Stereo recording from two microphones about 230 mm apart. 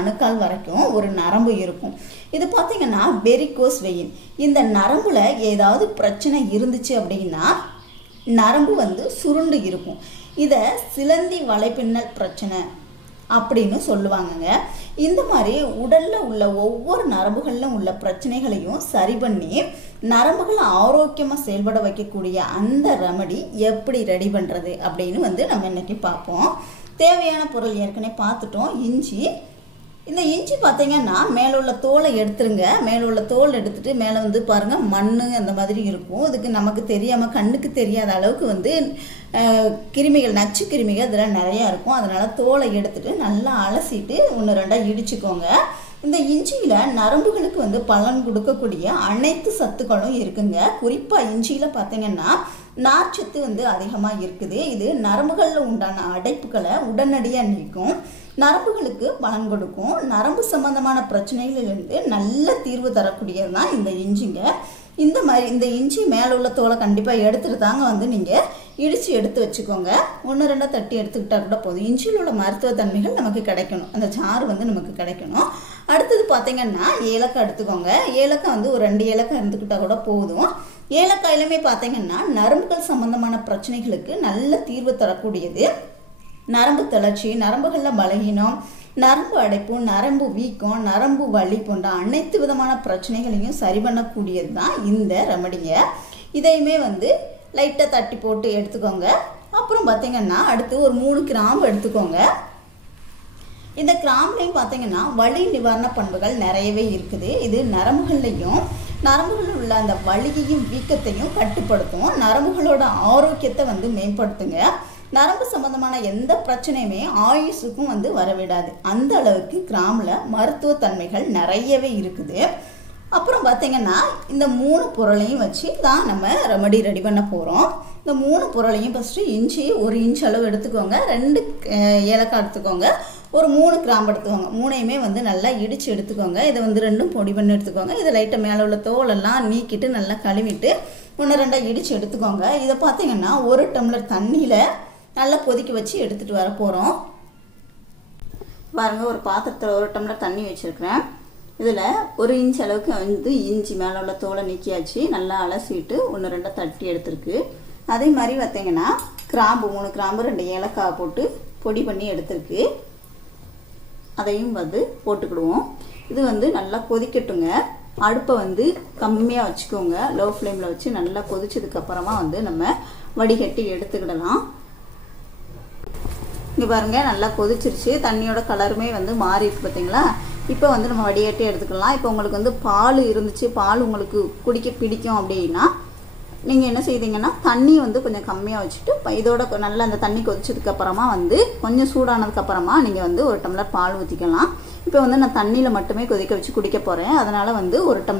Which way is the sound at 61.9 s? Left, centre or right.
Right.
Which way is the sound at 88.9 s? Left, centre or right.
Right.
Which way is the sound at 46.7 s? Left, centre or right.
Right.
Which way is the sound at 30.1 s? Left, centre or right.
Right.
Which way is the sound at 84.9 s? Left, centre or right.
Right.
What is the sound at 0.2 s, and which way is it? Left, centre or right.
A woman's voice, right.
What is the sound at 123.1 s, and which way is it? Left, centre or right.
A woman's voice, right.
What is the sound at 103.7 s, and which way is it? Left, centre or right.
A woman's voice, right.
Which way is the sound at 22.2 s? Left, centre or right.
Right.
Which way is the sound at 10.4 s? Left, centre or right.
Right.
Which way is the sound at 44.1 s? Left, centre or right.
Right.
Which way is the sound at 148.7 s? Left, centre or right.
Centre.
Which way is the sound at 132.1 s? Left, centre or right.
Right.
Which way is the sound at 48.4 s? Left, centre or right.
Right.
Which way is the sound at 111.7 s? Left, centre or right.
Right.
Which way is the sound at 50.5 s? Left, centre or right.
Right.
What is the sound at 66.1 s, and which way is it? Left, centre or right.
Speech, right.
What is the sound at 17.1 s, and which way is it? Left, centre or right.
A woman's voice, right.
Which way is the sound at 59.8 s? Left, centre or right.
Right.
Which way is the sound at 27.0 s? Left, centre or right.
Right.